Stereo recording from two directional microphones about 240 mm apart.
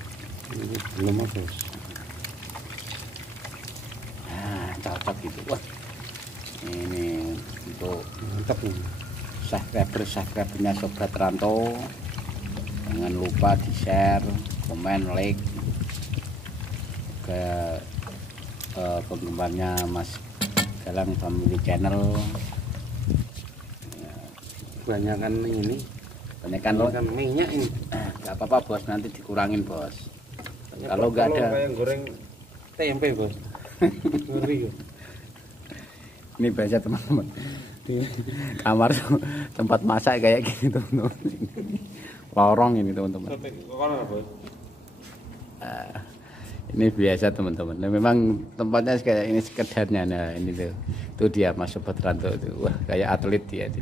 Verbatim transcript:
Ini belum apa guys. Nah, cocok gitu. Wah, ini untuk mantap ini. Subscriber subscribernya Sobat Ranto, jangan lupa di share, komen, like ke uh, penggemarnya Mas Galang Family Channel. Ya, kebanyakan ini, kebanyakan lo kan minyak ini. Gak apa-apa bos, nanti dikurangin bos. Ya, kalau nggak ada kayak goreng tempe bos. Ngeri. Ini biasa teman-teman di kamar tempat masak kayak gitu teman-teman. Lorong ini teman-teman. Uh, ini biasa teman-teman. Nah, memang tempatnya kayak ini sekedarnya. Nah ini tuh, tuh dia Mas Sobat Ranto tuh. Wah kayak atlet dia.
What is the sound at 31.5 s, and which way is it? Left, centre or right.
Speech, right.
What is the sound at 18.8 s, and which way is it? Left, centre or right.
Speech, centre.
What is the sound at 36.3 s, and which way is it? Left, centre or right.
Speech, centre.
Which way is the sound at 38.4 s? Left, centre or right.
Centre.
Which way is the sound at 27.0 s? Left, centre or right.
Right.